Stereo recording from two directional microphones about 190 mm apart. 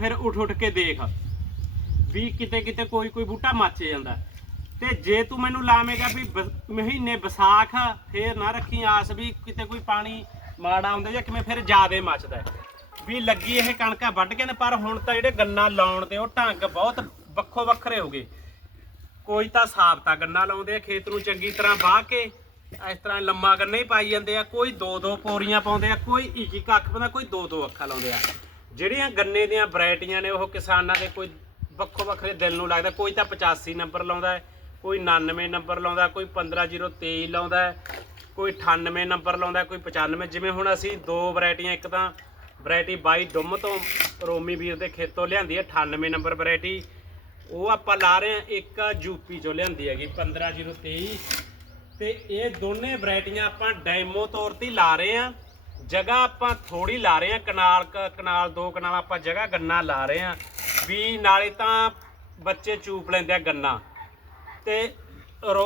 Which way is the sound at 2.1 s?
10° right (ahead or behind).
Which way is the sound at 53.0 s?
65° right (ahead or behind).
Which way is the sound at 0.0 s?
5° right (ahead or behind).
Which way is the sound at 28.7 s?
15° right (ahead or behind).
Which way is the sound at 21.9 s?
5° right (ahead or behind).